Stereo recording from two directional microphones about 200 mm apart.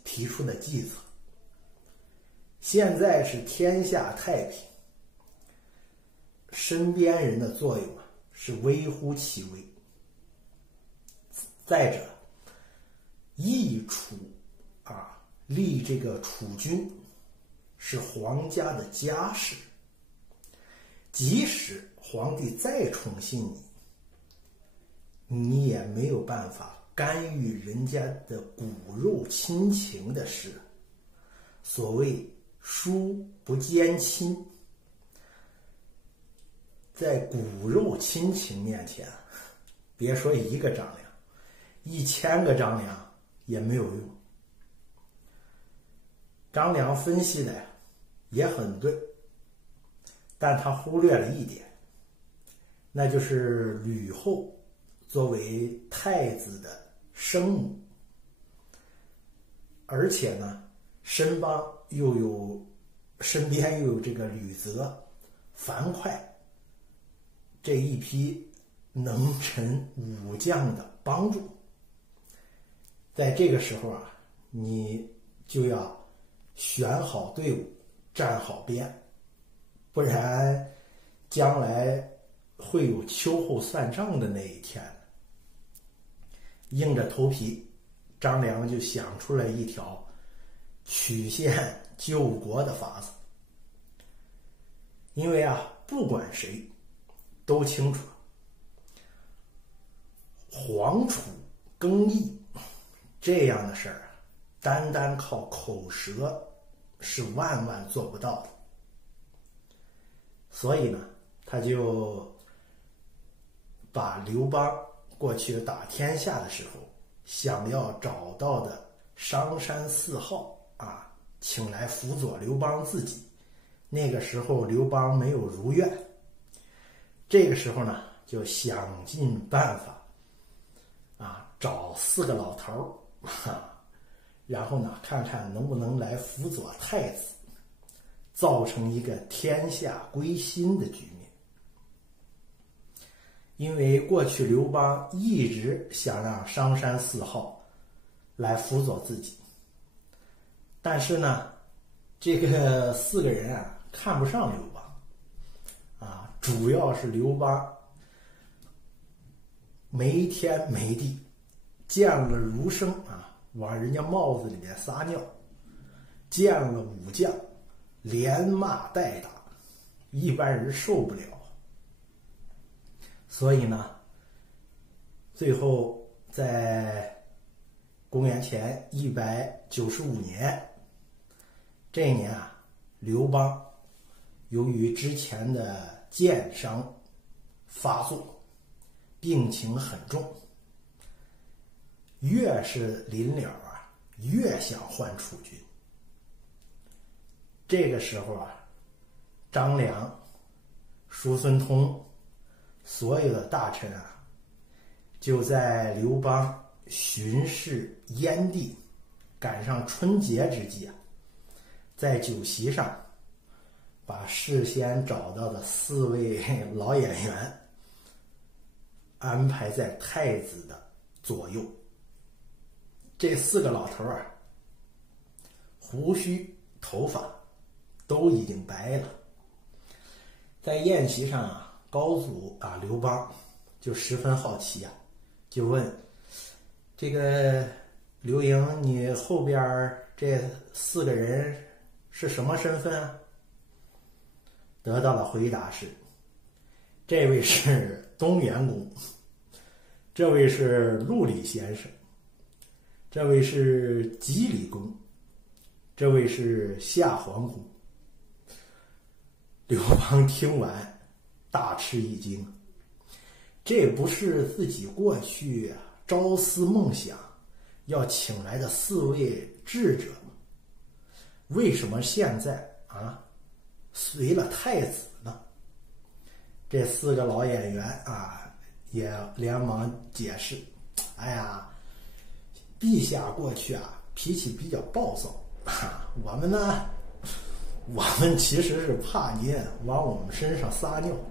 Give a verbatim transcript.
提出的计策。现在是天下太平，身边人的作用啊是微乎其微。再者，议楚啊立这个楚君是皇家的家事，即使皇帝再宠幸你，你也没有办法干预人家的骨肉亲情的事。所谓疏不兼亲，在骨肉亲情面前，别说一个丈量，一千个丈量也没有用。张良分析的也很对，但他忽略了一点，那就是吕后作为太子的生母，而且呢身帮又有身边又有这个吕泽、樊哙这一批能臣武将的帮助，在这个时候啊，你就要选好队伍，站好边，不然将来会有秋后算账的那一天。硬着头皮，张良就想出了一条曲线救国的法子。因为啊，不管谁都清楚，黄楚更易这样的事儿，单单靠口舌是万万做不到的。所以呢，他就把刘邦过去打天下的时候想要找到的商山四号啊，请来辅佐刘邦自己。那个时候刘邦没有如愿，这个时候呢，就想尽办法啊，找四个老头儿，然后呢，看看能不能来辅佐太子，造成一个天下归心的局面。因为过去刘邦一直想让商山四号来辅佐自己，但是呢，这个四个人啊看不上刘邦啊，主要是刘邦没天没地，见了儒生啊往人家帽子里面撒尿，见了武将连骂带打，一般人受不了。所以呢，最后在公元前一百九十五年这一年啊，刘邦由于之前的箭伤发作，病情很重，越是临了啊，越想换楚军。这个时候啊，张良、叔孙通所有的大臣啊，就在刘邦巡视燕地，赶上春节之际啊，在酒席上把事先找到的四位老演员安排在太子的左右。这四个老头啊，胡须头发都已经白了。在宴席上啊，高祖啊刘邦就十分好奇啊，就问这个刘盈，你后边这四个人是什么身份啊？得到的回答是，这位是东元公，这位是陆李先生，这位是吉李公，这位是夏皇公。刘邦听完大吃一惊，这不是自己过去朝思梦想要请来的四位智者吗？为什么现在啊随了太子呢？这四个老演员啊也连忙解释，哎呀，陛下过去啊脾气比较暴躁，我们呢我们其实是怕您往我们身上撒尿。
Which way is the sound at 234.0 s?
25° right (ahead or behind).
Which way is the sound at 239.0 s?
25° right (ahead or behind).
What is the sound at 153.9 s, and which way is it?
Speech, 25° right (ahead or behind).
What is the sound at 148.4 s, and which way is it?
Speech, 25° right (ahead or behind).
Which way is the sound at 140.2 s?
25° right (ahead or behind).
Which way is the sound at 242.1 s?
25° right (ahead or behind).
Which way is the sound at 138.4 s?
Centre (ahead or behind).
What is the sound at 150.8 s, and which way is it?
Speech, 25° right (ahead or behind).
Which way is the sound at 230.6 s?
25° right (ahead or behind).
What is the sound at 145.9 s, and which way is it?
Speech, 25° right (ahead or behind).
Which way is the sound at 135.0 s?
25° right (ahead or behind).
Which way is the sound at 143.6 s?
25° right (ahead or behind).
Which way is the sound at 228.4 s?
25° right (ahead or behind).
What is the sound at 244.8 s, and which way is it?
Speech, 25° right (ahead or behind).